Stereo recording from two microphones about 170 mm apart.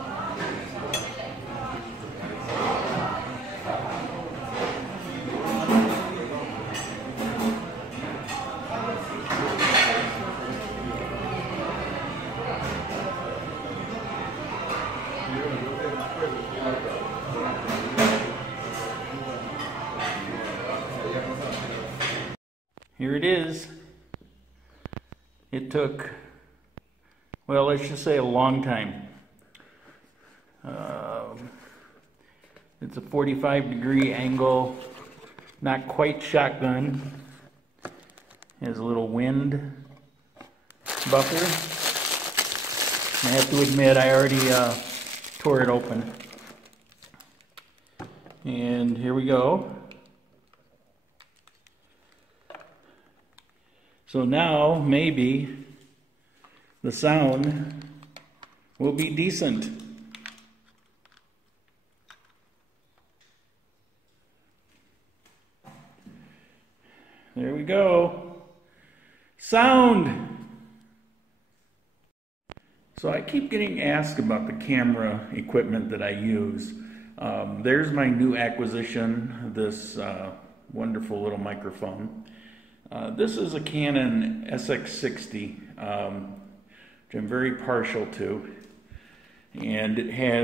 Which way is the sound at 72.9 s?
10° right (ahead or behind).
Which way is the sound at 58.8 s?
15° right (ahead or behind).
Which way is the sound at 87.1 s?
5° right (ahead or behind).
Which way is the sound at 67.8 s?
10° right (ahead or behind).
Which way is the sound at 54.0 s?
5° right (ahead or behind).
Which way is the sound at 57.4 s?
30° right (ahead or behind).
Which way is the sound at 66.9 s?
10° right (ahead or behind).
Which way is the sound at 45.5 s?
5° right (ahead or behind).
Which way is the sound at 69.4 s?
10° right (ahead or behind).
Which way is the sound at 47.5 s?
Centre (ahead or behind).